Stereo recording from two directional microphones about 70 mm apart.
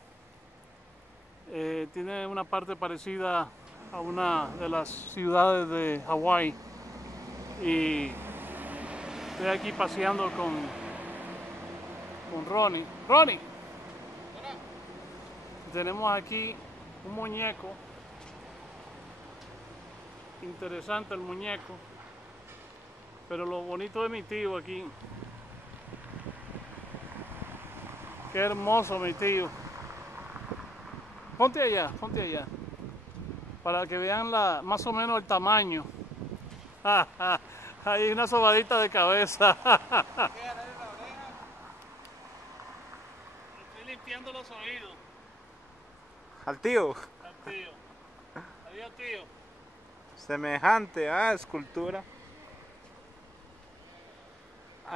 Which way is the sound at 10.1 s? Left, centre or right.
Centre.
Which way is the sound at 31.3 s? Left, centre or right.
Left.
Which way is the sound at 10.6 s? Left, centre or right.
Centre.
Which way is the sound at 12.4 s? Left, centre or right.
Left.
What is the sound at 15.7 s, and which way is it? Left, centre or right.
Speech, left.